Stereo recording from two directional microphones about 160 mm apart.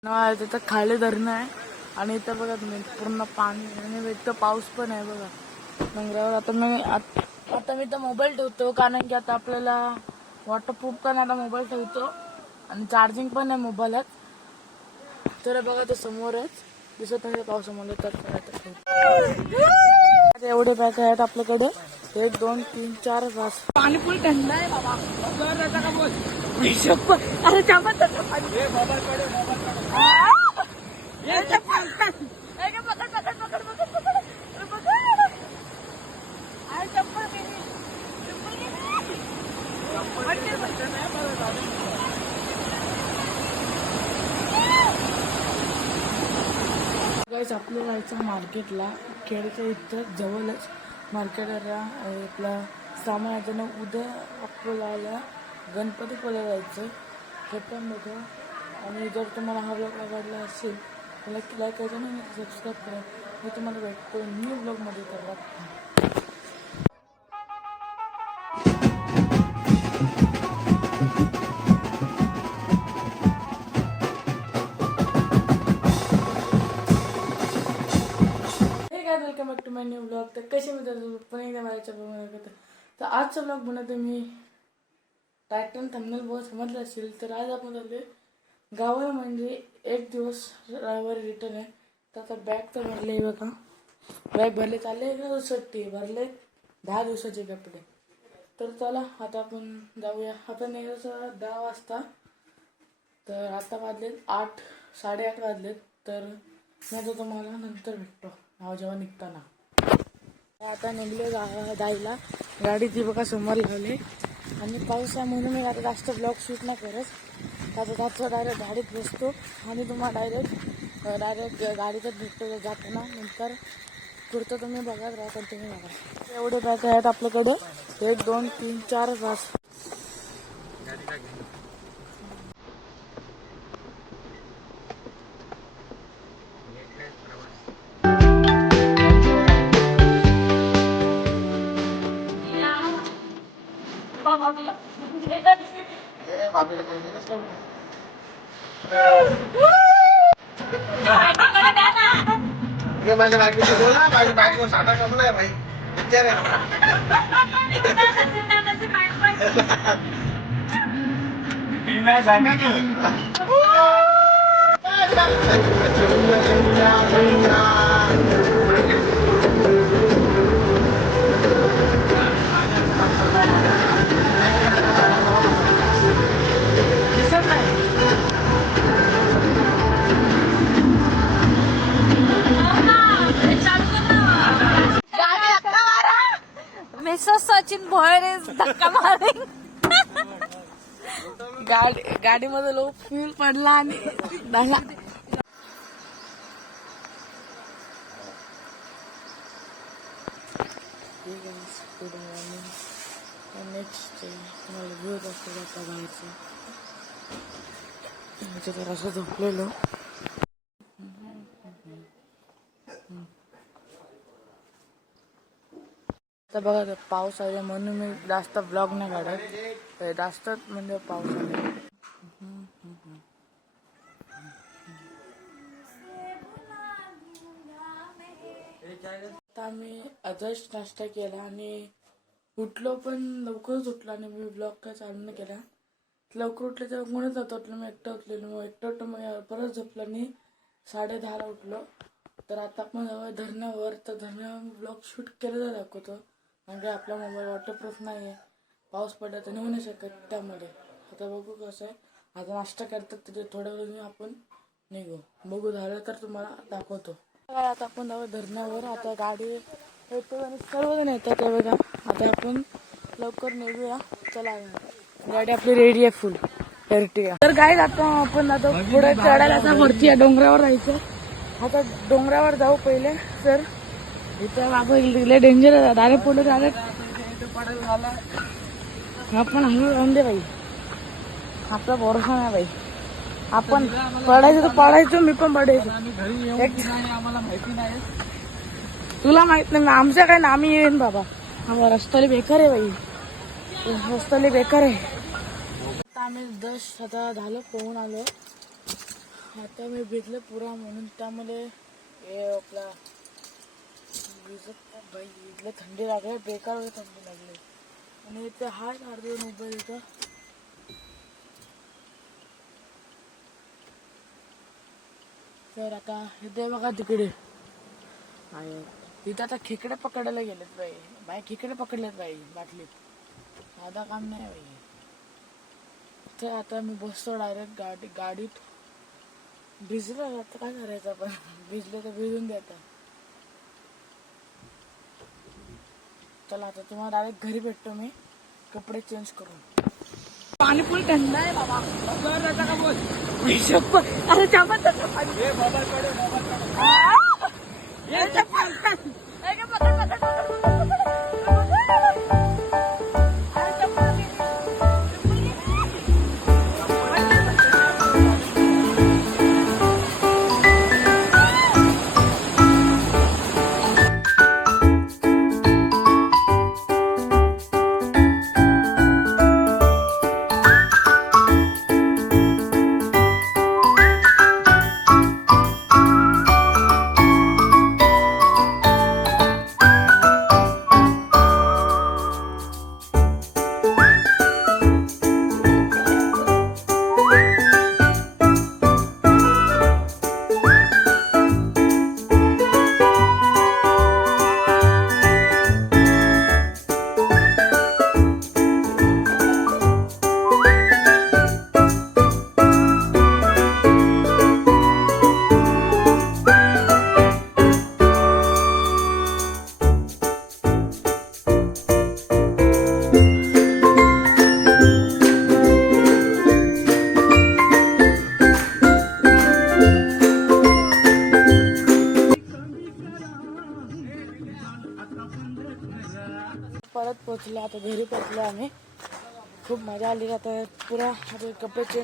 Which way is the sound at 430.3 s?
35° right (ahead or behind).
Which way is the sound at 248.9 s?
30° right (ahead or behind).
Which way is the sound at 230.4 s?
30° right (ahead or behind).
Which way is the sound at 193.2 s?
55° right (ahead or behind).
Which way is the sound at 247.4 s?
30° right (ahead or behind).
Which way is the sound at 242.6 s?
30° right (ahead or behind).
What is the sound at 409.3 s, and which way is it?
Music, centre (ahead or behind).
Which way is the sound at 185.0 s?
Centre (ahead or behind).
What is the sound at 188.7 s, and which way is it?
Vehicle, centre (ahead or behind).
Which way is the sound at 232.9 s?
20° right (ahead or behind).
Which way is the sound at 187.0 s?
Centre (ahead or behind).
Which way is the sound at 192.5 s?
35° right (ahead or behind).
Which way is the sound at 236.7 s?
20° right (ahead or behind).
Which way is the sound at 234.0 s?
30° right (ahead or behind).